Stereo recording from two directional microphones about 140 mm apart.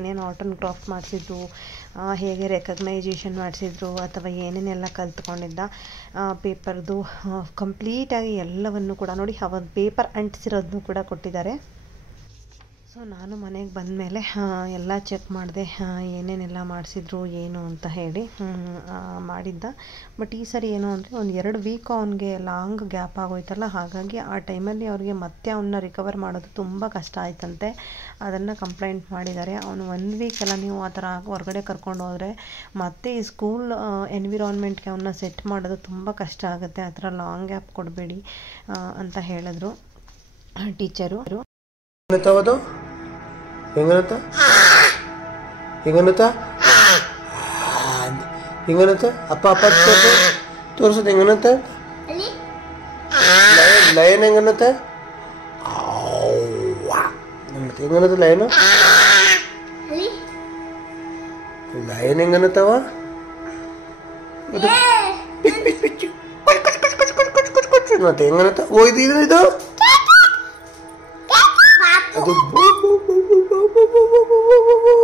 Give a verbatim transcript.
ಏನೇನು art and craft ಮಾಡಿಸಿದ್ರು, ಹೇಗೆ ರೆಕಗ್ನೈಜೇಷನ್ ಮಾಡಿಸಿದ್ರು ಅಥವಾ ಏನೇನೆಲ್ಲ ಕಲ್ತ್ಕೊಂಡಿದ್ದ ಪೇಪರ್ದು ಕಂಪ್ಲೀಟಾಗಿ ಎಲ್ಲವನ್ನು ಕೂಡ ನೋಡಿ ಅವತ್ತು ಪೇಪರ್ ಅಂಟಿಸಿರೋದನ್ನು ಕೂಡ ಕೊಟ್ಟಿದ್ದಾರೆ. ಸೊ ನಾನು ಮನೆಗೆ ಬಂದಮೇಲೆ ಎಲ್ಲ ಚೆಕ್ ಮಾಡಿದೆ ಏನೇನೆಲ್ಲ ಮಾಡಿಸಿದ್ರು ಏನು ಅಂತ ಹೇಳಿ ಮಾಡಿದ್ದ. ಬಟ್ ಈ ಸರಿ ಏನು ಅಂದರೆ ಒಂದು ಎರಡು ವೀಕ್ ಅವನಿಗೆ ಲಾಂಗ್ ಗ್ಯಾಪ್ ಆಗೋಯ್ತಲ್ಲ, ಹಾಗಾಗಿ ಆ ಟೈಮಲ್ಲಿ ಅವ್ರಿಗೆ ಮತ್ತೆ ಅವನ್ನ ರಿಕವರ್ ಮಾಡೋದು ತುಂಬ ಕಷ್ಟ ಆಯ್ತಂತೆ. ಅದನ್ನು ಕಂಪ್ಲೇಂಟ್ ಮಾಡಿದ್ದಾರೆ. ಅವನು ಒಂದು ವೀಕೆಲ್ಲ ನೀವು ಆ ಥರ ಹೊರಗಡೆ ಕರ್ಕೊಂಡು ಹೋದರೆ ಮತ್ತೆ ಈ ಸ್ಕೂಲ್ ಎನ್ವಿರಾನ್ಮೆಂಟ್ಗೆ ಅವನ್ನ ಸೆಟ್ ಮಾಡೋದು ತುಂಬ ಕಷ್ಟ ಆಗುತ್ತೆ, ಆ ಥರ ಲಾಂಗ್ ಗ್ಯಾಪ್ ಕೊಡಬೇಡಿ ಅಂತ ಹೇಳಿದ್ರು ಟೀಚರು. ಹೆಂಗನತ್ತ ಹೆಂಗನತ್ತ ಹೆಂಗನತ್ತ ಅಪ್ಪ ಅಪ್ಪ ತೋರ್ಸೋದು ಹೆಂಗನತ್ತ ಲಯನ್ ಹೆಂಗನತ್ತ ಹೆಂಗನತ್ತ ಲಯನು ಲಯನ್ ಹೆಂಗನತ್ತವ ಮತ್ತೆ ಹೆಂಗನತ್ತ ಓ ಇದು ಇದು ಇದು ಅದು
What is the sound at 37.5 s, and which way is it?
Speech, 25° right (ahead or behind).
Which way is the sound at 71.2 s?
25° left (ahead or behind).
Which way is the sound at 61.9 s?
20° left (ahead or behind).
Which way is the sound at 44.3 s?
25° left (ahead or behind).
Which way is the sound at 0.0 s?
25° right (ahead or behind).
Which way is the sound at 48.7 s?
35° left (ahead or behind).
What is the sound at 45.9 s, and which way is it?
Music, 35° left (ahead or behind).